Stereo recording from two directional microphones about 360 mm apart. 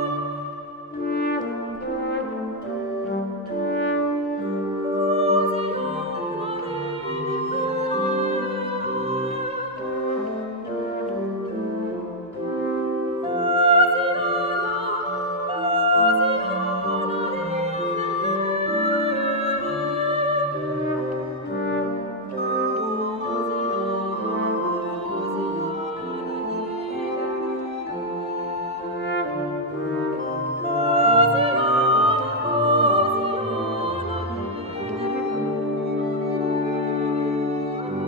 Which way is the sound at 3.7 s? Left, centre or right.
Left.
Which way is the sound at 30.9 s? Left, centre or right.
Centre.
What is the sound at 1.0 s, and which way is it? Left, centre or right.
French horn, left.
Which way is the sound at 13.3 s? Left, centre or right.
Centre.